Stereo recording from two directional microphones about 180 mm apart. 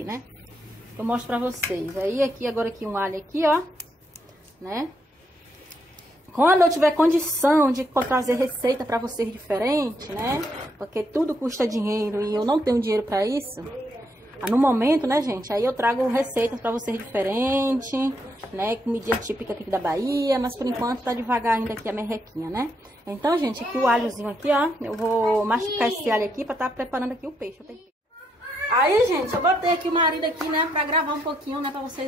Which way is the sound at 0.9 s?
10° right (ahead or behind).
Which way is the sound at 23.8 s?
5° right (ahead or behind).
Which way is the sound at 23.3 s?
25° right (ahead or behind).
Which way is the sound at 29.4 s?
25° right (ahead or behind).